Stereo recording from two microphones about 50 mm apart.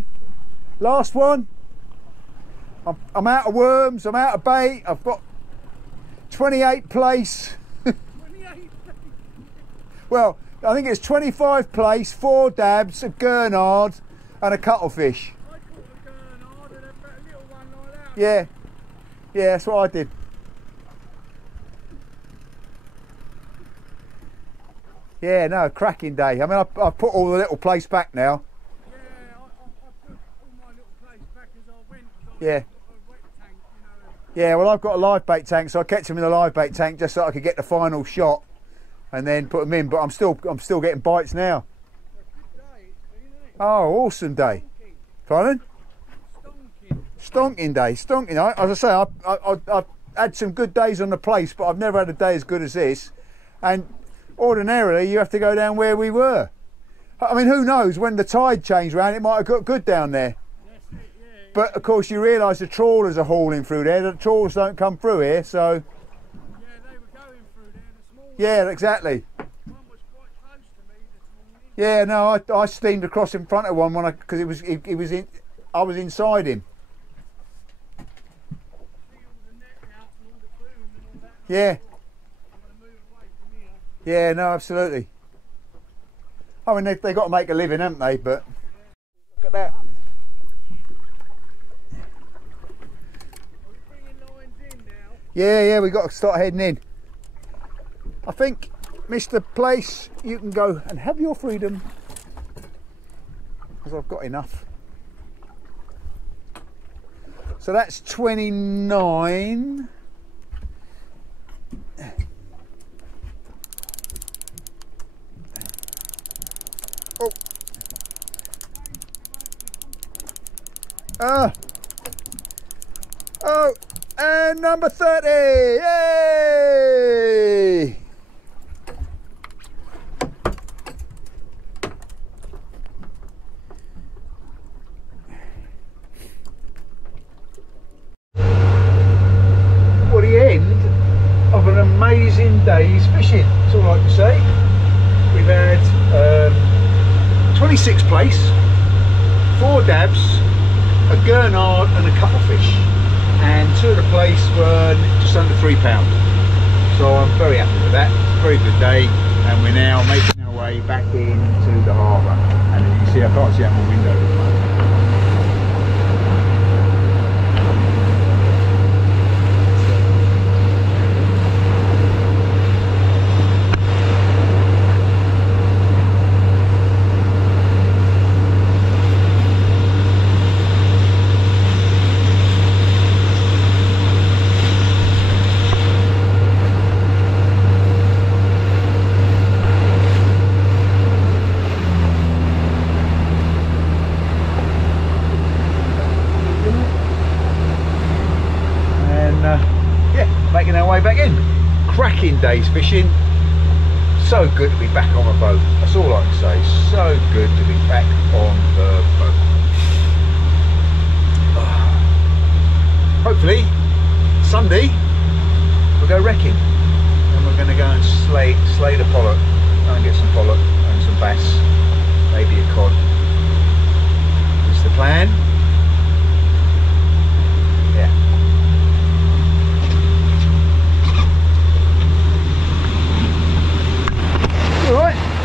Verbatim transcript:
Last one. I'm, I'm out of worms, I'm out of bait. I've got twenty-eight place. twenty-eight. Well, I think it's twenty-five place, four dabs, a gurnard and a cuttlefish. I caught a gurnard and a little one like that. Yeah, yeah, that's what I did. Yeah, no, cracking day. I mean, I, I put all the little place back now. Yeah, I, I, I put all my little place back as I went. I yeah. Got a wet tank, you know. Yeah, well, I've got a live bait tank, so I kept them in the live bait tank just so I could get the final shot and then put them in. But I'm still, I'm still getting bites now. Good day it's been, isn't it? Oh, awesome day. Stonking. Pardon? Stonking. Stonking day, stonking. I, as I say, I, I, I, I've had some good days on the place, but I've never had a day as good as this. And ordinarily, you have to go down where we were. I mean, who knows, when the tide changed round, it might have got good down there. That's it, yeah, yeah. But, of course, you realise the trawlers are hauling through there. The trawlers don't come through here, so... Yeah, they were going through there this morning. Yeah, exactly. One was quite close to me this morning. Yeah, no, I, I steamed across in front of one when I... Because it was, it, it was in, I was inside him. See all the net out and all the boom and all that. Yeah. Yeah, no, absolutely. I mean, they've they got to make a living, haven't they? But look at that. Are we bringing lines in now? Yeah, yeah, we've got to start heading in. I think, Mister Place, you can go and have your freedom. Because I've got enough. So that's twenty-nine. Oh. Uh. Oh, and number thirty, yay! Well, the end of an amazing day's fishing, that's all I can say. We've had um, twenty-sixth place, four dabs, a gurnard and a cuttlefish, and two of the place were just under three pound. So I'm very happy with that. Very good day, and we're now making our way back into the harbour. And as you see, I can't see out my window at the moment. Making our way back in. Cracking days fishing. So good to be back on a boat. That's all I can say. So good to be back on the boat. Hopefully Sunday we'll go wrecking and we're going to go and slay slay the pollock. Go and get some pollock and some bass, maybe a cod. Is the plan. Yeah. All right.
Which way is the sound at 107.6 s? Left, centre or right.
Right.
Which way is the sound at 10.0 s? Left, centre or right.
Right.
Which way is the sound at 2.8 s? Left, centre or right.
Right.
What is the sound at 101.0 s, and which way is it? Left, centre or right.
Speech, right.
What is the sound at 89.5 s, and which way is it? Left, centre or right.
Speech, right.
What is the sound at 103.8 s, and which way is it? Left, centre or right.
Speech, right.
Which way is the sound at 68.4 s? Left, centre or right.
Right.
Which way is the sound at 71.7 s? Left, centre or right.
Right.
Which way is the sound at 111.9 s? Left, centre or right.
Right.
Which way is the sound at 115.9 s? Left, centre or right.
Right.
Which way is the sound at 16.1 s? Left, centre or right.
Centre.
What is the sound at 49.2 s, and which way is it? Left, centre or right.
A man's voice, right.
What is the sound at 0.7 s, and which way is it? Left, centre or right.
A man's voice, right.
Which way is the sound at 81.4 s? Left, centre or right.
Right.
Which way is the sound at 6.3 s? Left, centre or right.
Right.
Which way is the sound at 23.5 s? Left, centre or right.
Centre.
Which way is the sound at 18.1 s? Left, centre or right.
Right.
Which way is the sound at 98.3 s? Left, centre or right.
Right.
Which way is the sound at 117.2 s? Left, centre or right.
Centre.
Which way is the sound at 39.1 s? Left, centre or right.
Right.